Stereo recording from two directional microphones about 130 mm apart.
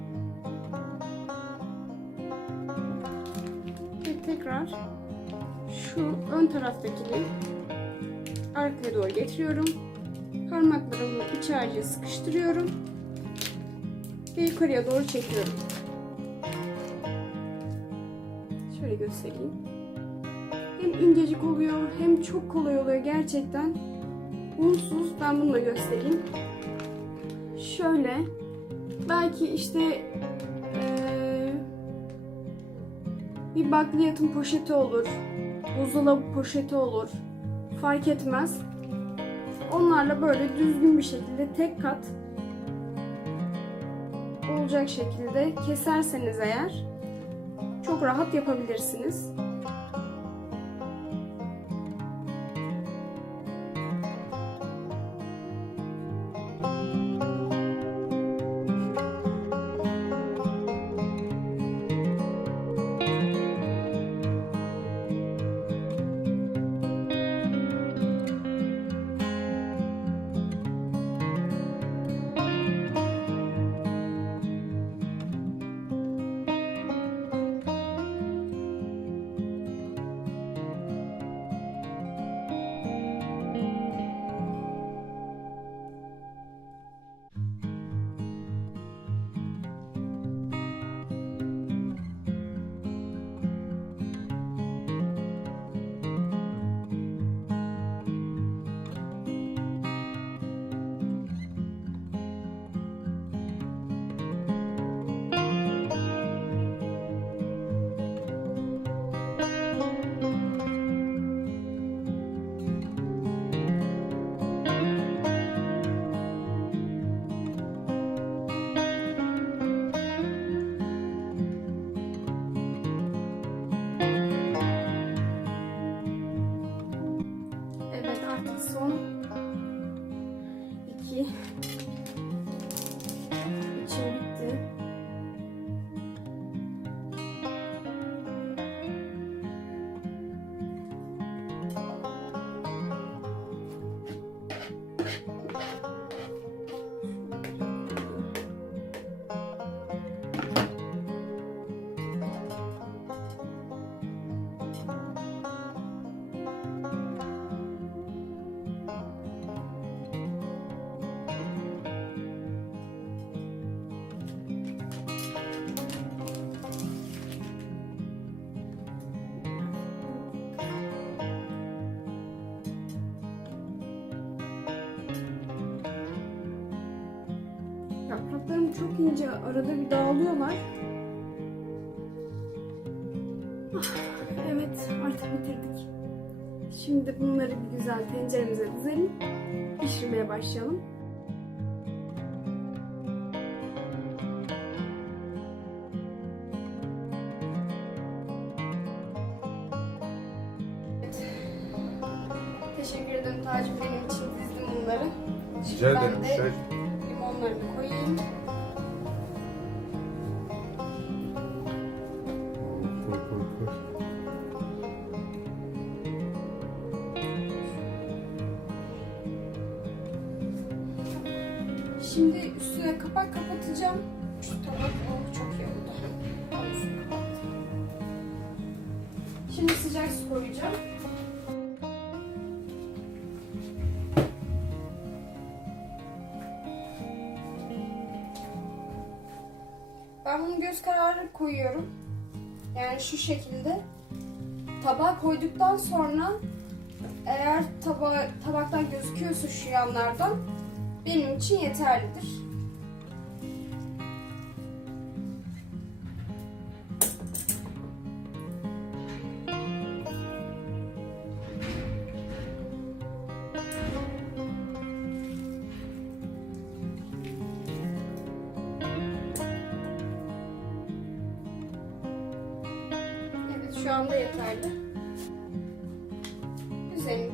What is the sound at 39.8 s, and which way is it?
A woman's voice, 10° right (ahead or behind).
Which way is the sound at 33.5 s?
5° right (ahead or behind).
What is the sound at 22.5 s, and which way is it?
Speech, 15° right (ahead or behind).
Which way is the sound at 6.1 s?
10° right (ahead or behind).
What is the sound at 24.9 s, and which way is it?
A woman's voice, 10° right (ahead or behind).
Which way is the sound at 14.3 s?
5° right (ahead or behind).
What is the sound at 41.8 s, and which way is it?
Speech, centre (ahead or behind).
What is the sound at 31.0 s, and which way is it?
Music, 10° right (ahead or behind).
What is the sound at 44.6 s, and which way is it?
A woman's voice, 5° right (ahead or behind).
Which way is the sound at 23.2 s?
5° right (ahead or behind).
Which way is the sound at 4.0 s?
10° right (ahead or behind).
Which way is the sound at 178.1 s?
15° right (ahead or behind).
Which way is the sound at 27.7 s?
5° right (ahead or behind).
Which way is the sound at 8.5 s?
Centre (ahead or behind).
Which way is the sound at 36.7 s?
5° right (ahead or behind).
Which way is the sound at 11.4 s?
5° right (ahead or behind).